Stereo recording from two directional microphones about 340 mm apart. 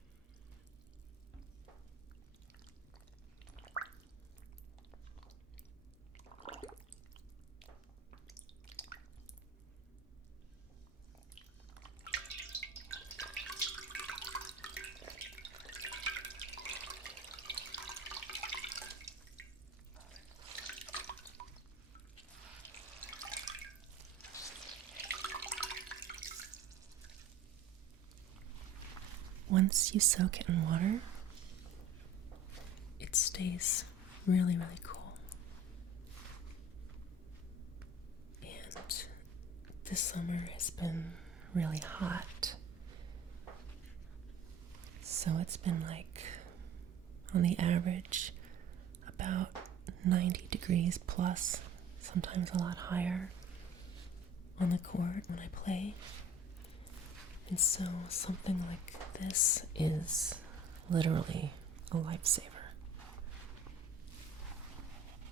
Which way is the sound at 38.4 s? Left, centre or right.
Left.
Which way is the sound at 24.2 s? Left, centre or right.
Centre.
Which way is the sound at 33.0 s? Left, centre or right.
Left.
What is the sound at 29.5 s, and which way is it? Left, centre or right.
Speech, right.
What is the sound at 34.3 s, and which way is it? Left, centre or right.
Speech, left.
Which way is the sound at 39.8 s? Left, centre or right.
Left.